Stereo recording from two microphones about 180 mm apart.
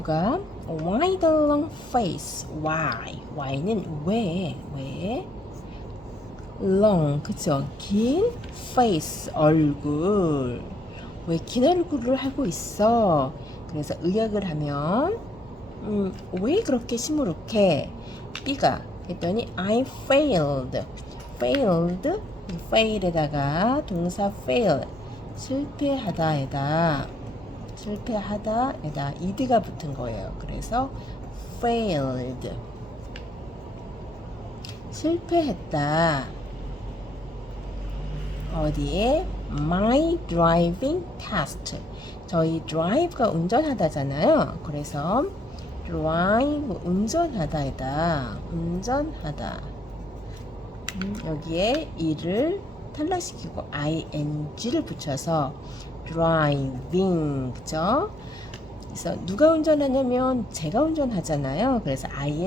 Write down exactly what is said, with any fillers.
가 why the long face? why? why는 왜? 왜? long, 그쵸? 긴 face, 얼굴. 왜 긴 얼굴을 하고 있어? 그래서 의역을 하면 음, 왜 그렇게 시무룩해? B가 했더니 I failed. failed, fail에다가 동사 fail, 실패하다에다 실패하다에다 ed가 붙은 거예요. 그래서 failed, 실패했다. 어디에? My driving test. 저희 drive가 운전하다잖아요. 그래서 drive, 운전하다에다 운전하다. 음, 여기에 이를 탈락시키고 ing를 붙여서 driving, 그죠? 그래서 누가 운전하냐면 제가 운전하잖아요. 그래서 ing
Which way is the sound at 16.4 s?
20° left (ahead or behind).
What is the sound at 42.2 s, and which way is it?
A woman's voice, 20° left (ahead or behind).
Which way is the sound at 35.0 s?
20° left (ahead or behind).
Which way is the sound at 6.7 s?
25° left (ahead or behind).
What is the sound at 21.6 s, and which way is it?
A woman's voice, 20° left (ahead or behind).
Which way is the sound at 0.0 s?
20° left (ahead or behind).